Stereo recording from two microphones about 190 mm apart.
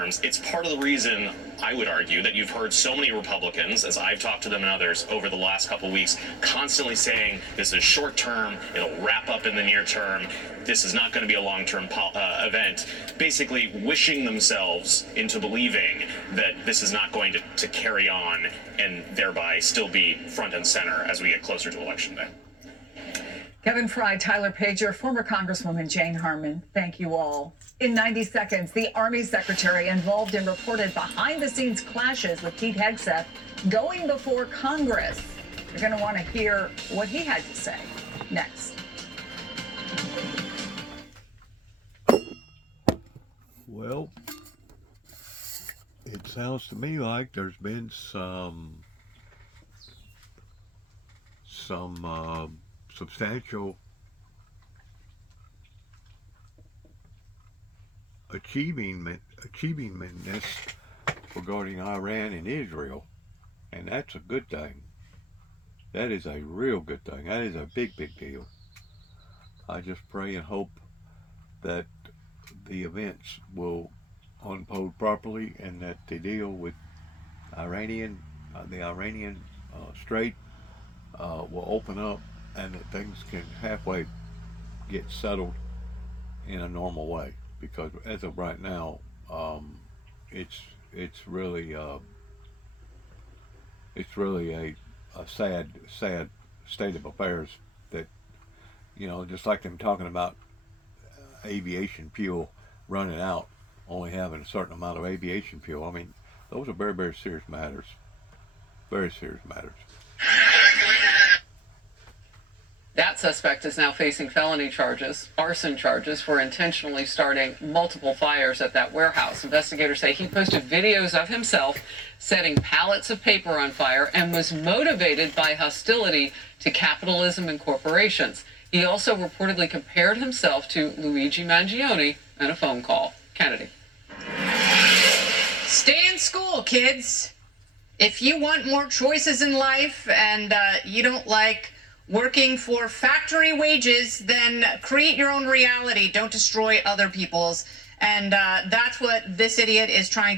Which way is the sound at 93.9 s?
25° left (ahead or behind).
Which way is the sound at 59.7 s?
15° left (ahead or behind).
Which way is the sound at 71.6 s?
30° left (ahead or behind).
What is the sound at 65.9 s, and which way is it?
Speech, 30° left (ahead or behind).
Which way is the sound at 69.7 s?
25° left (ahead or behind).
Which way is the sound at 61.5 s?
30° left (ahead or behind).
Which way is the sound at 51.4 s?
35° left (ahead or behind).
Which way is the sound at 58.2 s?
35° left (ahead or behind).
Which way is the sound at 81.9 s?
25° left (ahead or behind).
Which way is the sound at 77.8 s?
30° left (ahead or behind).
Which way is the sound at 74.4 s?
25° left (ahead or behind).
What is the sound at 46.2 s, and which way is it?
Speech, 40° left (ahead or behind).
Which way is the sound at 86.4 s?
30° left (ahead or behind).